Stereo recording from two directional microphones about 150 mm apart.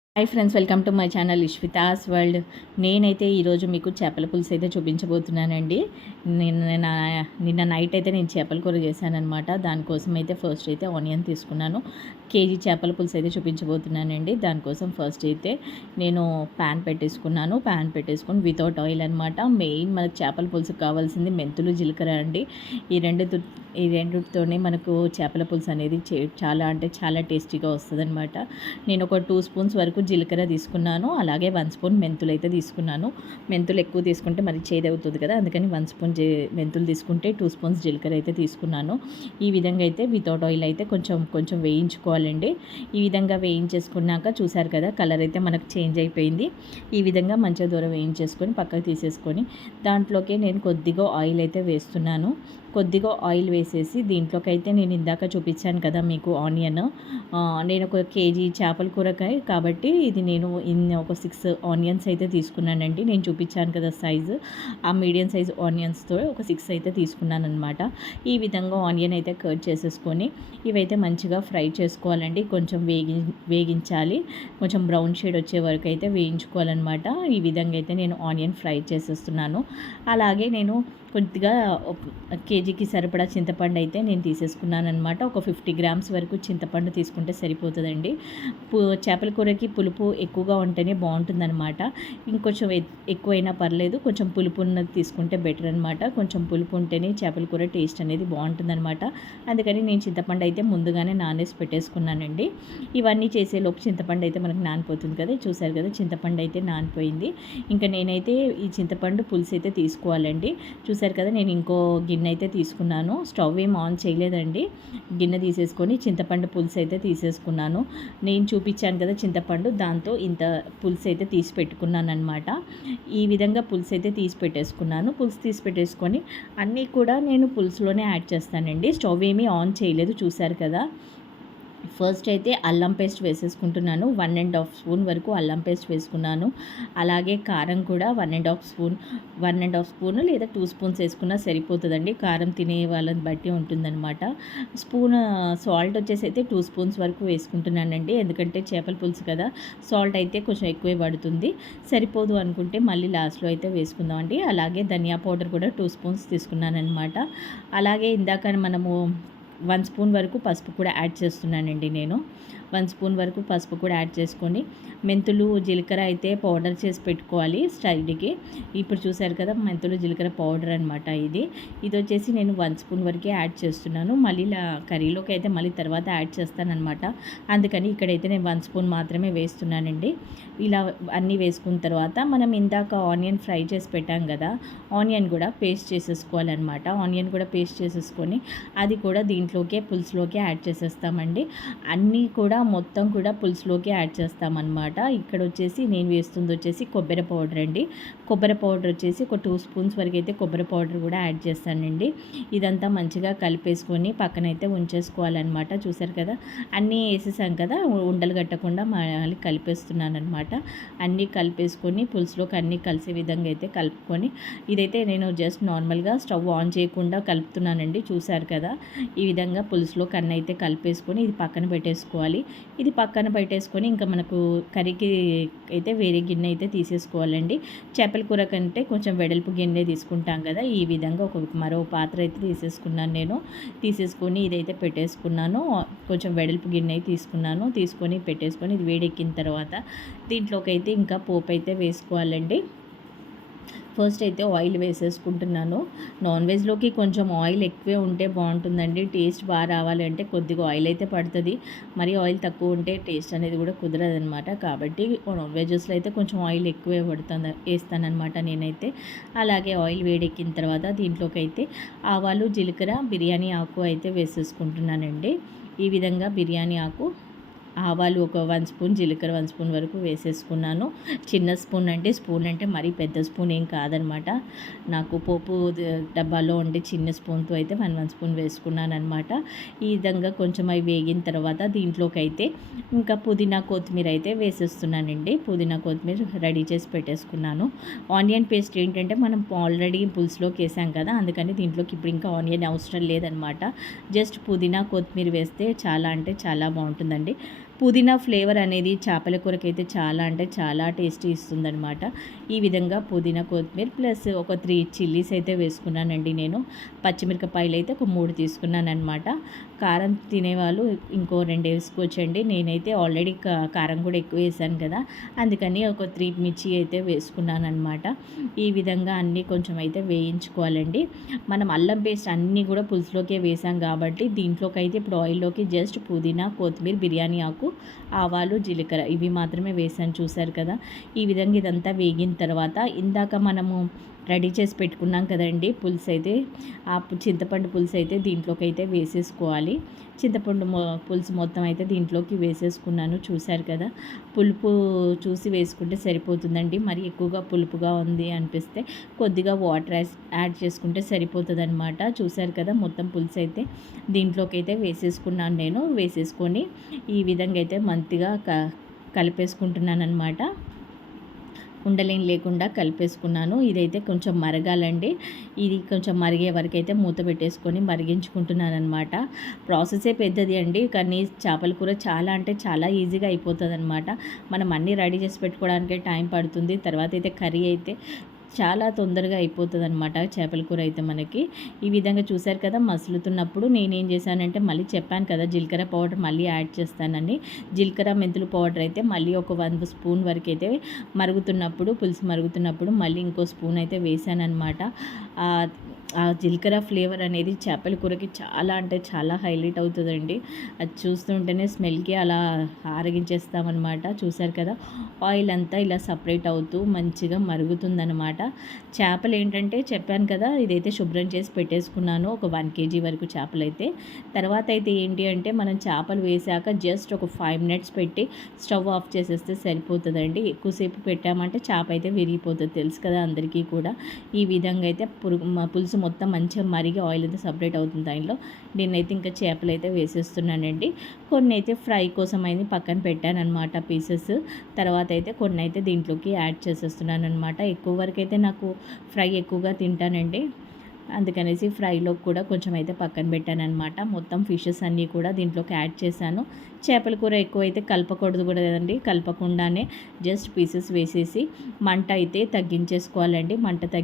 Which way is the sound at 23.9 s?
45° left (ahead or behind).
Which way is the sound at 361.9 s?
50° left (ahead or behind).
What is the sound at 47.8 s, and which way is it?
Speech, 35° left (ahead or behind).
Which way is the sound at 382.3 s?
45° left (ahead or behind).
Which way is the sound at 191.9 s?
50° left (ahead or behind).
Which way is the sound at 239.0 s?
50° left (ahead or behind).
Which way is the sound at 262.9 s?
50° left (ahead or behind).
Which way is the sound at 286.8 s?
50° left (ahead or behind).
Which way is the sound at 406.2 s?
45° left (ahead or behind).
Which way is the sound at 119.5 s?
45° left (ahead or behind).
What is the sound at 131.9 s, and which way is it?
A woman's voice, 40° left (ahead or behind).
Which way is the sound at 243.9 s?
50° left (ahead or behind).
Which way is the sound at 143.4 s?
45° left (ahead or behind).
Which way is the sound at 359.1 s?
50° left (ahead or behind).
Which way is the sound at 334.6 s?
45° left (ahead or behind).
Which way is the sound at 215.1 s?
50° left (ahead or behind).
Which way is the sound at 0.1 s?
35° left (ahead or behind).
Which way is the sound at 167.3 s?
50° left (ahead or behind).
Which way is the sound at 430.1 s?
45° left (ahead or behind).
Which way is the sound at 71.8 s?
40° left (ahead or behind).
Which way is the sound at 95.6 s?
45° left (ahead or behind).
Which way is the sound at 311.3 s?
45° left (ahead or behind).